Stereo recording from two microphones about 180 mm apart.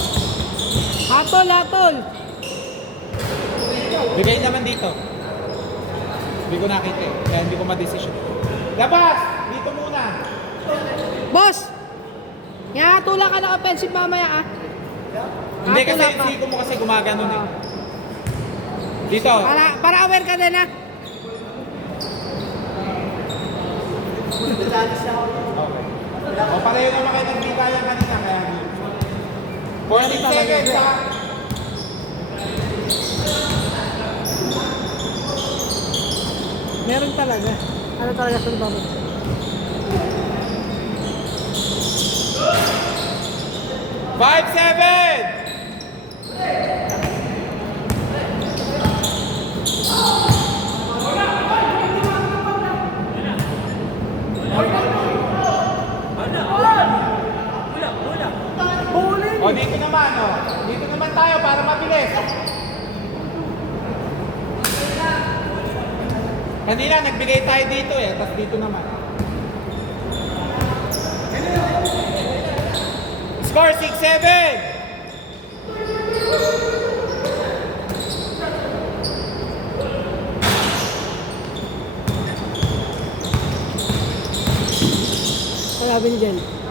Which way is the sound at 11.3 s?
45° left (ahead or behind).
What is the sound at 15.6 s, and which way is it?
A man's voice, 40° left (ahead or behind).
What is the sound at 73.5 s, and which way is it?
A man's voice, 45° left (ahead or behind).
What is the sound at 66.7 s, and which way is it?
A man's voice, 35° left (ahead or behind).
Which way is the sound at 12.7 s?
40° left (ahead or behind).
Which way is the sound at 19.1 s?
40° left (ahead or behind).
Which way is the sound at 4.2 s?
35° left (ahead or behind).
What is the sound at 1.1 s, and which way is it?
A man's voice, 35° left (ahead or behind).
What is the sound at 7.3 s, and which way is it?
A man's voice, 35° left (ahead or behind).